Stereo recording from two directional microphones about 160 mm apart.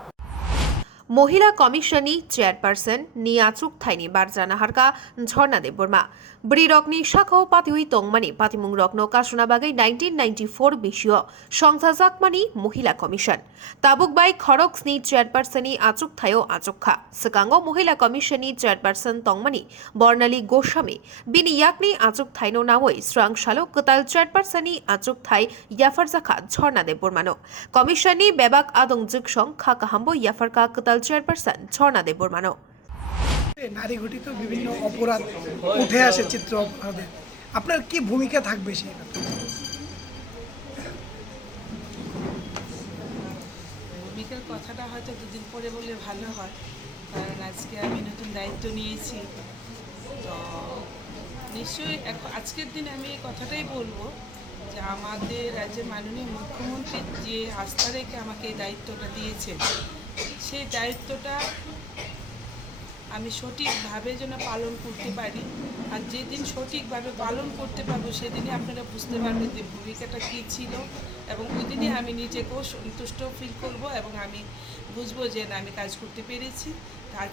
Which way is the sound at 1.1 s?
40° right (ahead or behind).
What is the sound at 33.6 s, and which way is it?
Speech, 10° left (ahead or behind).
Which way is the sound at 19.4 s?
40° right (ahead or behind).